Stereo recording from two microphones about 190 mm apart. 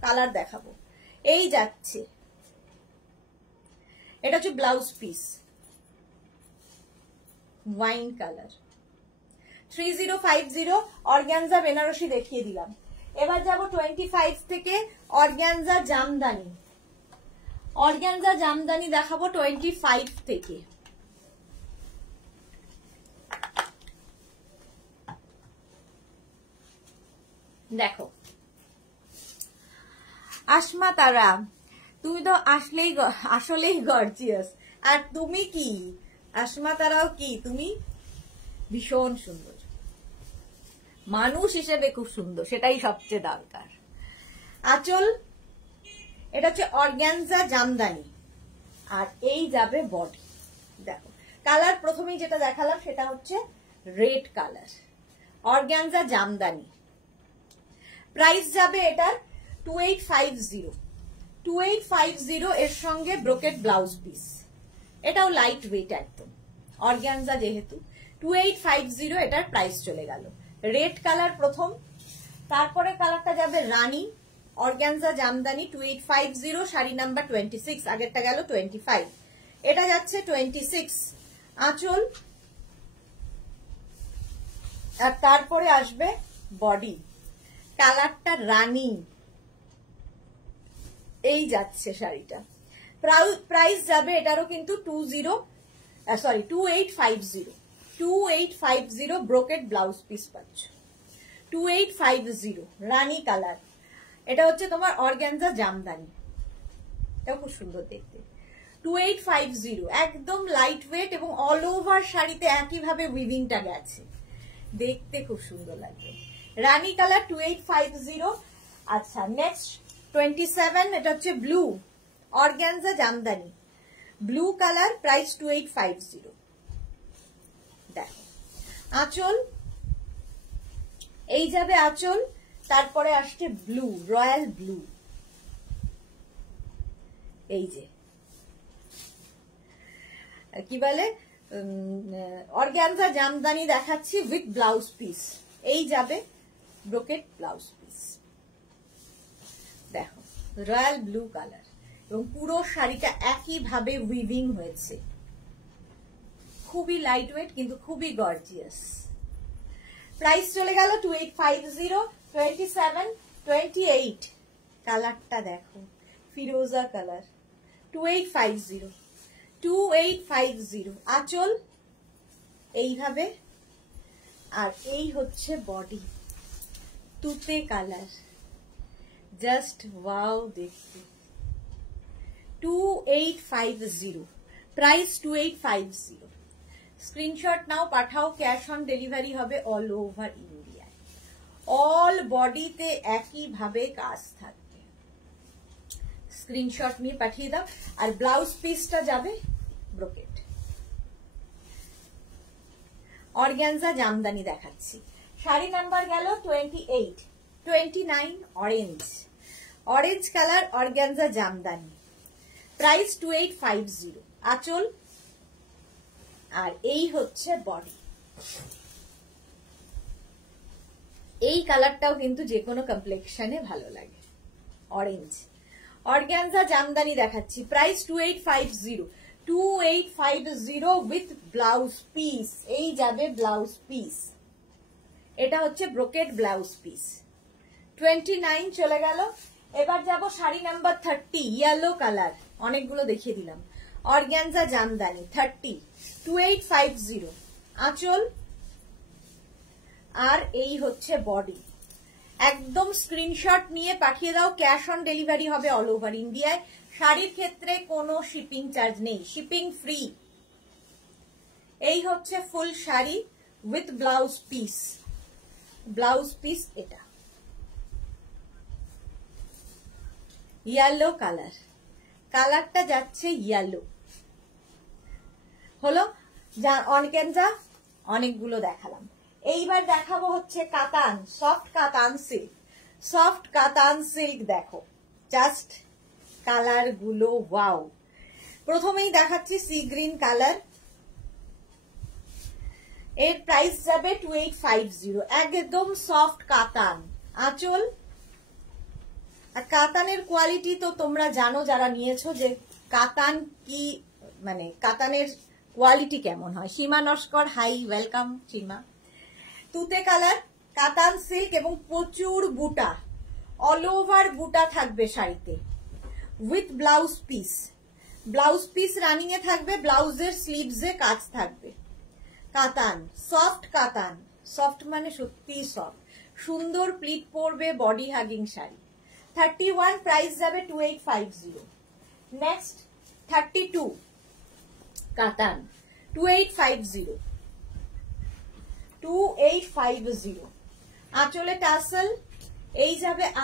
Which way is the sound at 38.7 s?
25° right (ahead or behind).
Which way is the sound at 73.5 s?
20° right (ahead or behind).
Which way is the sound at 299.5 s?
20° right (ahead or behind).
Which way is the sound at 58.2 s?
20° right (ahead or behind).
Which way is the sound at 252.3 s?
25° right (ahead or behind).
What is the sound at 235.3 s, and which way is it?
A woman's voice, 20° right (ahead or behind).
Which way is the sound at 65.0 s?
25° right (ahead or behind).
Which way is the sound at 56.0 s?
20° right (ahead or behind).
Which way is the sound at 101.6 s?
20° right (ahead or behind).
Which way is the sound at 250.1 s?
20° right (ahead or behind).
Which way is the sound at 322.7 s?
20° right (ahead or behind).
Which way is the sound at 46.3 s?
20° right (ahead or behind).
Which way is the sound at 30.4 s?
20° right (ahead or behind).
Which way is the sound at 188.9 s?
20° right (ahead or behind).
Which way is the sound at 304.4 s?
15° right (ahead or behind).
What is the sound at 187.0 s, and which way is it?
Speech, 20° right (ahead or behind).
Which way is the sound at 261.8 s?
20° right (ahead or behind).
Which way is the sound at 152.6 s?
15° right (ahead or behind).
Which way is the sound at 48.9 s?
20° right (ahead or behind).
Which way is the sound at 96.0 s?
20° right (ahead or behind).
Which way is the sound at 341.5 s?
20° right (ahead or behind).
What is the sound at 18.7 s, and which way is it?
A woman's voice, 20° right (ahead or behind).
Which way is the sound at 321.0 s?
20° right (ahead or behind).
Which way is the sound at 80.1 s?
20° right (ahead or behind).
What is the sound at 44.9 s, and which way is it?
A woman's voice, 25° right (ahead or behind).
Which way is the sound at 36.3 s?
20° right (ahead or behind).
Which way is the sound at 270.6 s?
25° right (ahead or behind).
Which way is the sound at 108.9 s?
20° right (ahead or behind).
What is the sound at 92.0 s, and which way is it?
A woman's voice, 15° right (ahead or behind).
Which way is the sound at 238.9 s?
15° right (ahead or behind).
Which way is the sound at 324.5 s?
25° right (ahead or behind).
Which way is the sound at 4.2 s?
20° right (ahead or behind).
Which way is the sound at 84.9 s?
20° right (ahead or behind).